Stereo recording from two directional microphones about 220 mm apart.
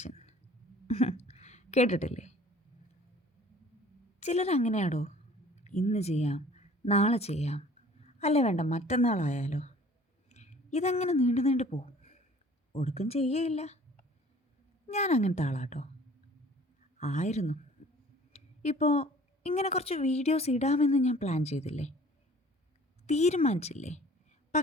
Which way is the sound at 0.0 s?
30° left (ahead or behind).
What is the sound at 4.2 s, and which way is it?
A woman's voice, 30° left (ahead or behind).